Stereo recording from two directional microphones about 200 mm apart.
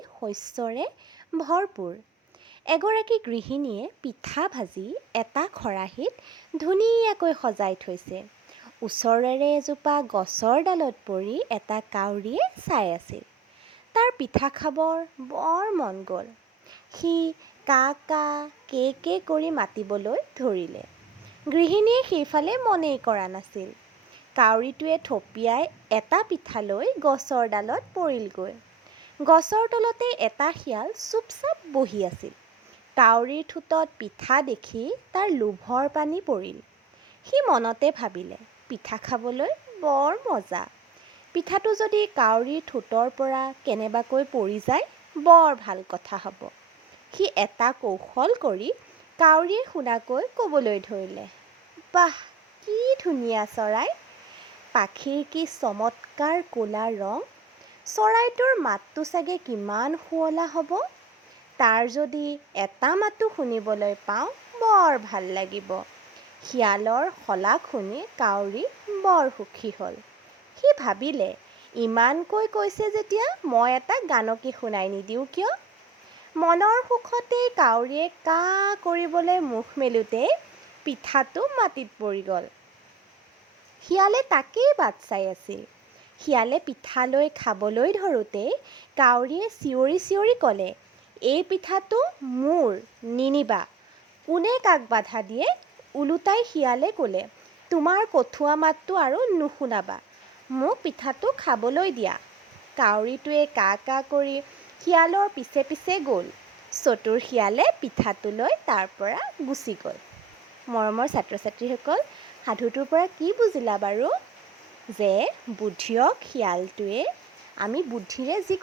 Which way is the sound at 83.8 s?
20° right (ahead or behind).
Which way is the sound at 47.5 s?
25° right (ahead or behind).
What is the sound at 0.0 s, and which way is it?
A woman's voice, 20° right (ahead or behind).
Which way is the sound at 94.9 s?
20° right (ahead or behind).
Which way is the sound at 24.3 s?
25° right (ahead or behind).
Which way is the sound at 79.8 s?
25° right (ahead or behind).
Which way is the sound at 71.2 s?
25° right (ahead or behind).